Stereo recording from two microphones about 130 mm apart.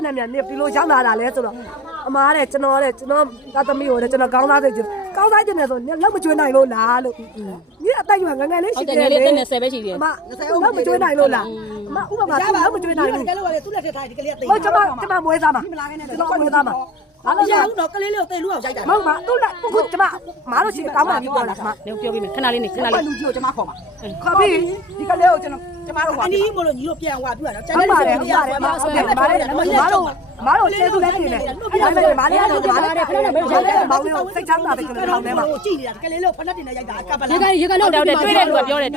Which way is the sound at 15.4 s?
10° left (ahead or behind).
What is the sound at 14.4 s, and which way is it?
Speech, centre (ahead or behind).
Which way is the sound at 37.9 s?
15° left (ahead or behind).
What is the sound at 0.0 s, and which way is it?
Speech, 10° left (ahead or behind).